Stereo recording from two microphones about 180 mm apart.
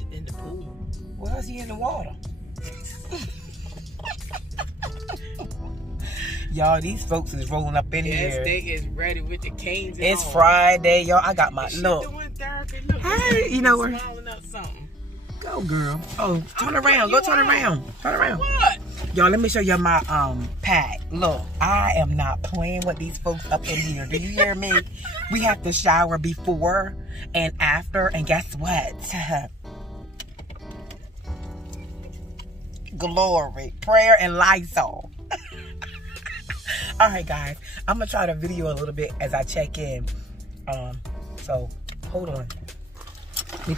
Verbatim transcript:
In the pool. Well, how's he in the water? Y'all, these folks is rolling up in yes, here. Yes, they is ready with the canes and It's all. Friday, y'all. I got my look. Doing therapy. Look, hey, you know where? Go, girl. Oh, turn I'm around. Go turn out. around. Turn around. What? Y'all, let me show you my um pack. Look, I am not playing with these folks up in here. Do you hear me? We have to shower before and after, and guess what? Glory, prayer, and Lysol. All right, guys, I'm gonna try to video a little bit as I check in. Um, so hold on.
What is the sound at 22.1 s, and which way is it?
Speech, 10° right (ahead or behind).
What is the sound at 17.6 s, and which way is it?
Speech, 5° right (ahead or behind).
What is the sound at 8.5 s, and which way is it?
Speech, 45° left (ahead or behind).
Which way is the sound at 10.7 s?
Centre (ahead or behind).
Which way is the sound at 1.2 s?
Centre (ahead or behind).